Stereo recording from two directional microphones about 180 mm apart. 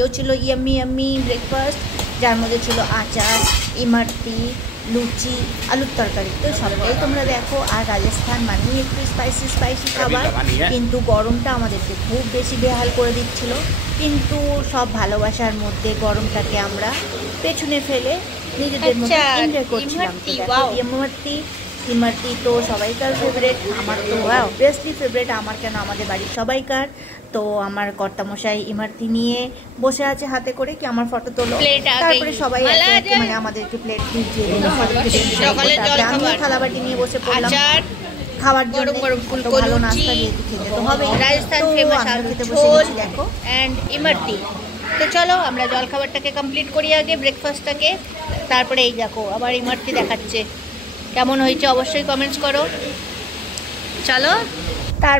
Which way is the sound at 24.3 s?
10° left (ahead or behind).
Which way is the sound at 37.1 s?
10° left (ahead or behind).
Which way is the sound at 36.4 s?
15° left (ahead or behind).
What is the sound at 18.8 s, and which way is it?
Speech, centre (ahead or behind).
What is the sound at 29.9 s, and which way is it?
A woman's voice, 10° left (ahead or behind).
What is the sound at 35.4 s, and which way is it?
Speech, centre (ahead or behind).